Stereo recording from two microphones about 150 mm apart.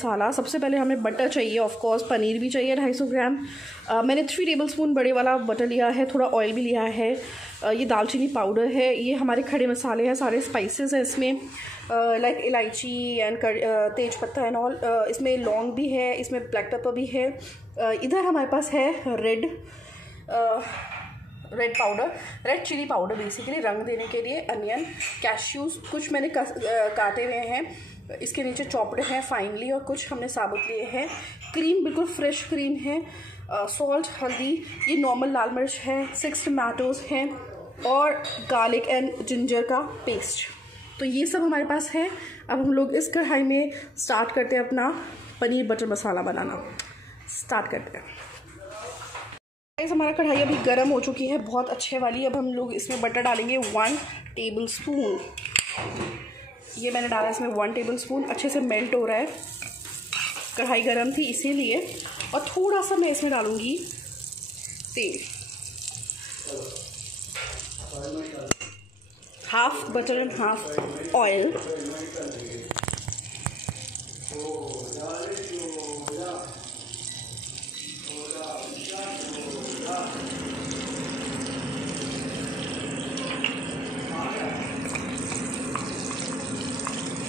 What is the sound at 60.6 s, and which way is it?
Speech, 20° left (ahead or behind).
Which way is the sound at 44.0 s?
20° left (ahead or behind).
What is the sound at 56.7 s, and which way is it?
Speech, 20° left (ahead or behind).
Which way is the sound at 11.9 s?
10° left (ahead or behind).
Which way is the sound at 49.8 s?
30° left (ahead or behind).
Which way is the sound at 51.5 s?
35° left (ahead or behind).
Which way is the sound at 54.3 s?
45° left (ahead or behind).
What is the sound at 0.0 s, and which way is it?
A woman's voice, centre (ahead or behind).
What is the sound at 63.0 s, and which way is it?
A woman's voice, 40° left (ahead or behind).